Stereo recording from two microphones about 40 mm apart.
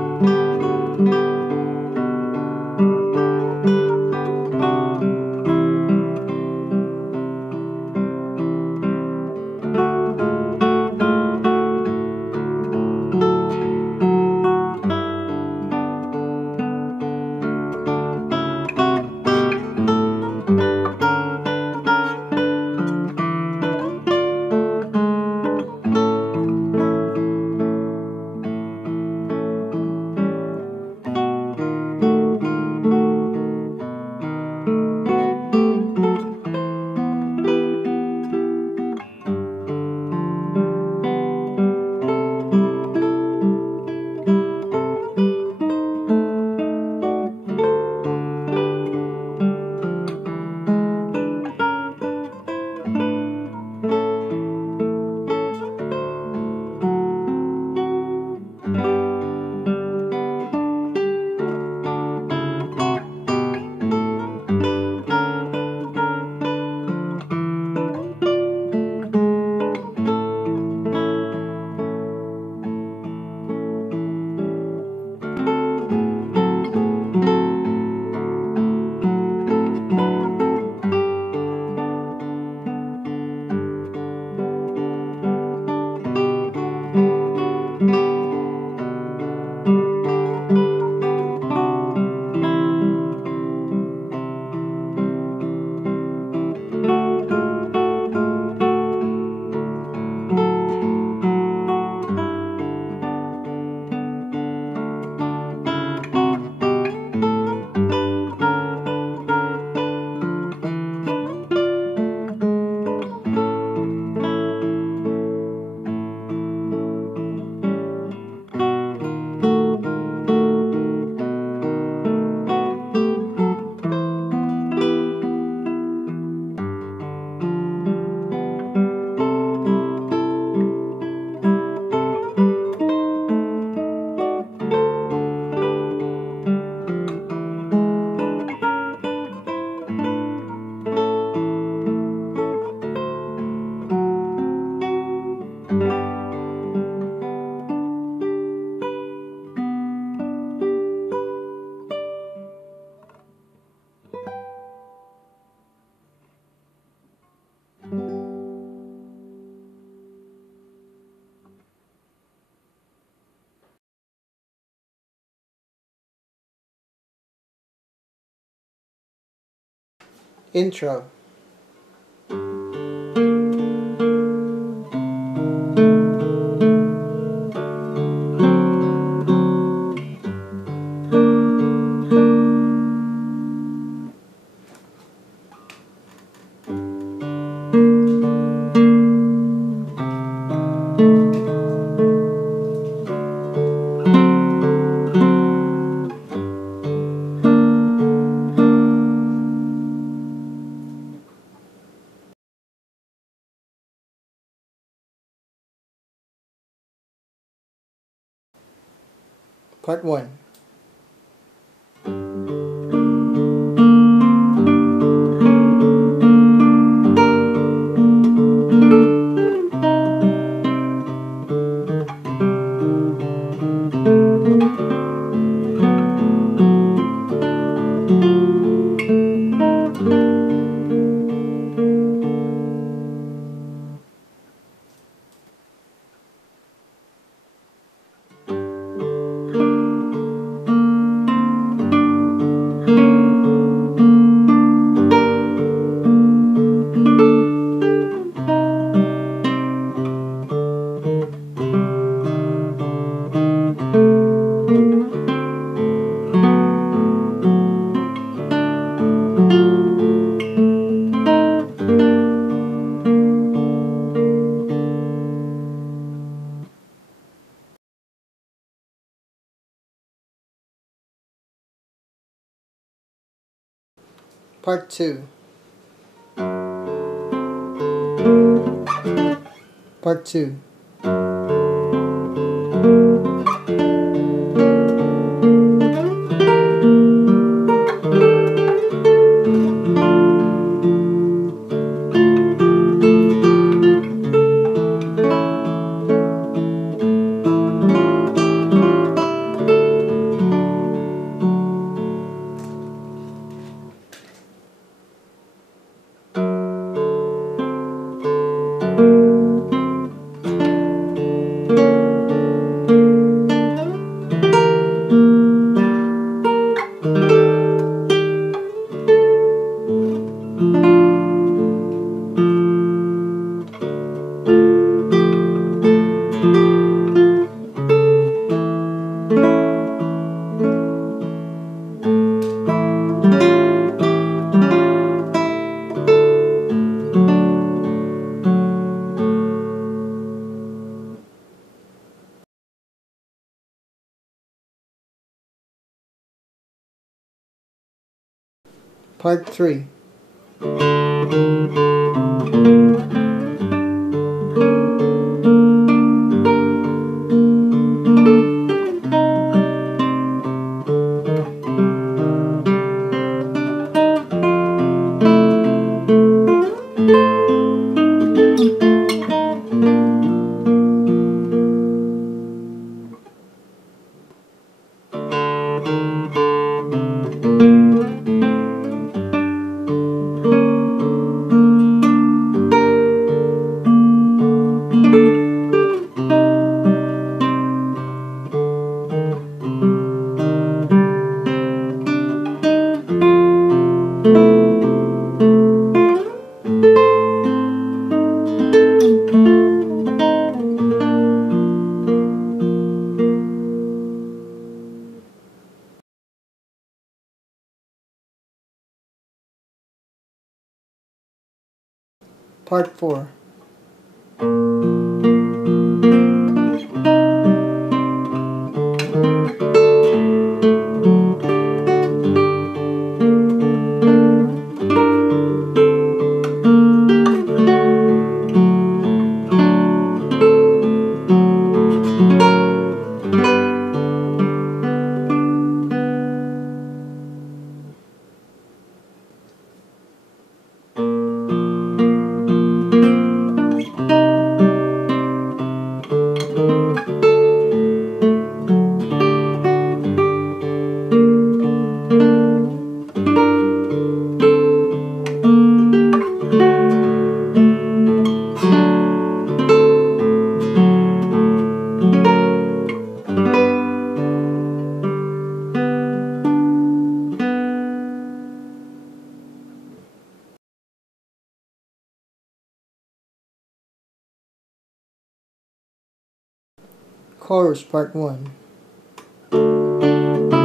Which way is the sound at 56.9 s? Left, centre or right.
Centre.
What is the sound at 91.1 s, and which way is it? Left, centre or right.
Music, centre.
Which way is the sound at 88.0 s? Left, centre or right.
Left.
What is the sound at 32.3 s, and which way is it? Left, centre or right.
Guitar, centre.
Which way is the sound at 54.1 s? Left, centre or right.
Centre.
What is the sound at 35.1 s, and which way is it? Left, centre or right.
Guitar, centre.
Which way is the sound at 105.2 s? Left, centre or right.
Centre.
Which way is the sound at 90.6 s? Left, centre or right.
Centre.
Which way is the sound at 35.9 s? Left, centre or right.
Centre.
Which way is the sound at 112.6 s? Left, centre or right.
Centre.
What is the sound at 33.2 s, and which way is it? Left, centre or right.
Guitar, centre.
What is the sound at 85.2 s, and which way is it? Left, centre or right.
Guitar, centre.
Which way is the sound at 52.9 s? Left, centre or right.
Centre.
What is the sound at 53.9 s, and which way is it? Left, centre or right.
Music, centre.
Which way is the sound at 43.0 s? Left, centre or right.
Centre.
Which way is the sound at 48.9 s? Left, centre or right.
Centre.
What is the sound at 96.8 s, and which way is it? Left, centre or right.
Music, centre.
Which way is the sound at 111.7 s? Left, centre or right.
Centre.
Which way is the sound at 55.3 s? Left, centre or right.
Centre.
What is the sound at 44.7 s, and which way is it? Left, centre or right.
Music, centre.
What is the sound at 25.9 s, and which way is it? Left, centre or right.
Music, centre.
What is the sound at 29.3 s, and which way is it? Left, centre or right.
Music, centre.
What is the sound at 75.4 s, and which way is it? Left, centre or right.
Music, centre.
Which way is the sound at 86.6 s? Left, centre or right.
Centre.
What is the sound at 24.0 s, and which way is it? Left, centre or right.
Guitar, left.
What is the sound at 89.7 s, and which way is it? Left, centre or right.
Guitar, centre.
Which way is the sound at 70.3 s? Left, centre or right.
Centre.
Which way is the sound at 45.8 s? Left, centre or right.
Left.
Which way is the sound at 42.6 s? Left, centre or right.
Centre.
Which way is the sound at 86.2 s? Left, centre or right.
Left.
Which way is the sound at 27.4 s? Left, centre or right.
Centre.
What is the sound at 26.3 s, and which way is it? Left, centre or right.
Music, centre.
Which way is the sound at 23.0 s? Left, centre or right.
Centre.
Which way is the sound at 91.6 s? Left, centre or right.
Centre.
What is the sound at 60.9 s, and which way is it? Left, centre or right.
Music, centre.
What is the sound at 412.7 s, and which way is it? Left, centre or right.
Speech, centre.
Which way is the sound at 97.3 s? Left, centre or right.
Centre.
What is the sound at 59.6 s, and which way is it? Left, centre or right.
Guitar, centre.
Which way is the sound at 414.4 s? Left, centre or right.
Centre.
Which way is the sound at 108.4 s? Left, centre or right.
Centre.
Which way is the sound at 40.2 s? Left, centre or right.
Centre.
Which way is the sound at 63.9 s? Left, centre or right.
Centre.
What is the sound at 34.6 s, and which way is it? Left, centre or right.
Music, centre.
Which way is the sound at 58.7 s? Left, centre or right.
Centre.